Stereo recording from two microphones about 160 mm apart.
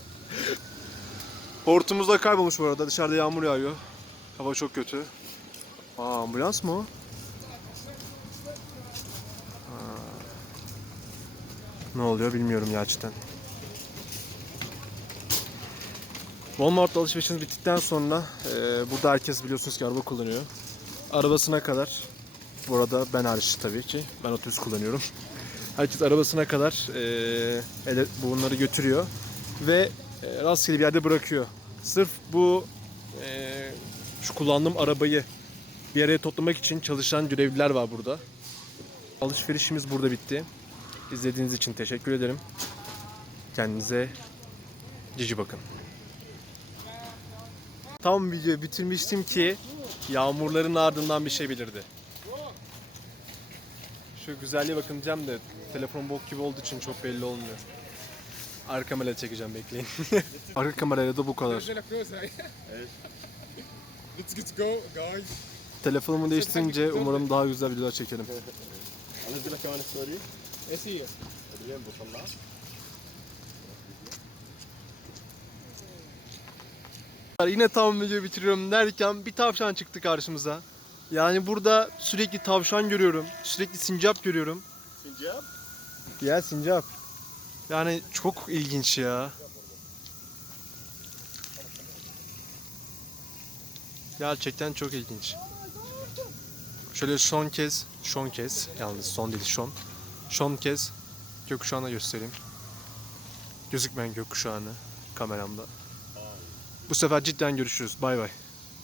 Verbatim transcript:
Hortumumuz da kaybolmuş bu arada. Dışarıda yağmur yağıyor. Hava çok kötü. Aa, ambulans mı o? Ne oluyor bilmiyorum gerçekten. Walmart'ta alışverişiniz bittikten sonra e, burada herkes biliyorsunuz ki araba kullanıyor. Arabasına kadar, bu arada ben hariç tabii ki, ben otobüs kullanıyorum. Herkes arabasına kadar e, bunları götürüyor ve e, rastgele bir yerde bırakıyor. Sırf bu e, şu kullandığım arabayı bir araya toplamak için çalışan görevliler var burada. Alışverişimiz burada bitti. İzlediğiniz için teşekkür ederim. Kendinize cici bakın. Tam videoyu bitirmiştim ki yağmurların ardından bir şey belirdi. Şu güzelliğe bakın diyeceğim de telefon bok gibi olduğu için çok belli olmuyor. Arka kamerayla çekeceğim, bekleyin. Arka kamerayla da bu kadar. Telefonumu değiştirince umarım daha güzel videolar çekerim. Yine tam videoyu bitiriyorum derken bir tavşan çıktı karşımıza. Yani burada sürekli tavşan görüyorum, sürekli sincap görüyorum. Sincap? Ya sincap. Yani çok ilginç ya. Gerçekten çok ilginç. Şöyle son kez, son kez, yalnız son değil son. Son kez gökkuşağını göstereyim. Gözükmeyen gökkuşağını kameramda. Bu sefer cidden görüşürüz. Bay bay.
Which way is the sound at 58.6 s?
5° right (ahead or behind).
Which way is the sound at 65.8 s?
10° left (ahead or behind).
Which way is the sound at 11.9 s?
15° left (ahead or behind).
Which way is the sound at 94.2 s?
5° right (ahead or behind).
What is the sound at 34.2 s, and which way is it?
Speech, centre (ahead or behind).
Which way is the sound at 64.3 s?
85° left.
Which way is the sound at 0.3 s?
35° left (ahead or behind).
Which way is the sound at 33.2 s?
5° left (ahead or behind).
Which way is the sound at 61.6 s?
90° left.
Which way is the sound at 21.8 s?
15° left (ahead or behind).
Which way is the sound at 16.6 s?
5° left (ahead or behind).